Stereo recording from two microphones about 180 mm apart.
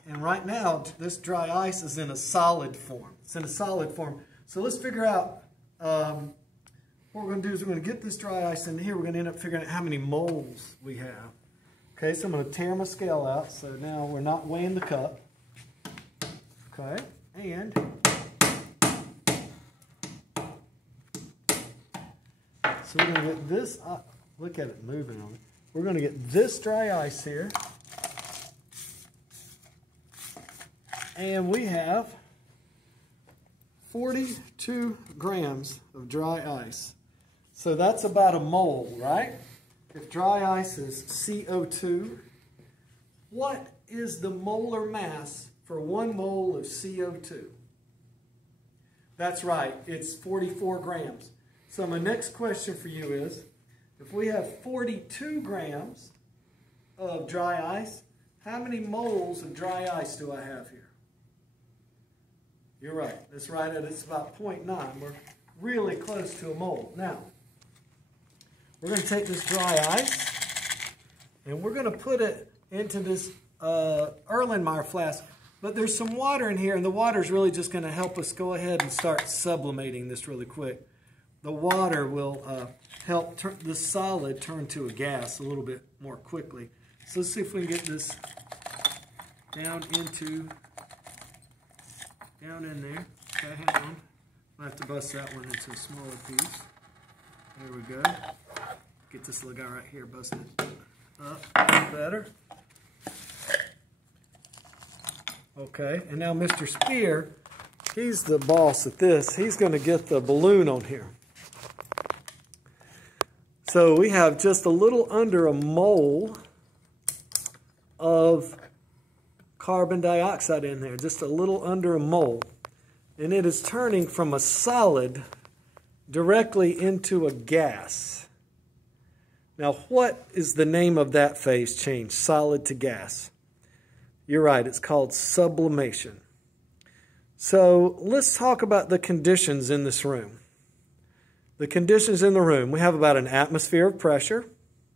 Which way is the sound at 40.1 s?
10° left (ahead or behind).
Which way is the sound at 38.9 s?
10° left (ahead or behind).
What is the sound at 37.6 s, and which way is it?
Speech, 45° left (ahead or behind).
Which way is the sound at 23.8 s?
20° left (ahead or behind).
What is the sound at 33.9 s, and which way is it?
Speech, 20° left (ahead or behind).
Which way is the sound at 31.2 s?
25° left (ahead or behind).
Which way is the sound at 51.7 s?
10° left (ahead or behind).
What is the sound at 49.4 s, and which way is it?
A woman's voice, 5° left (ahead or behind).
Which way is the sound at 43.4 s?
5° left (ahead or behind).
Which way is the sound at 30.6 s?
10° left (ahead or behind).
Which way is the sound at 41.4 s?
20° left (ahead or behind).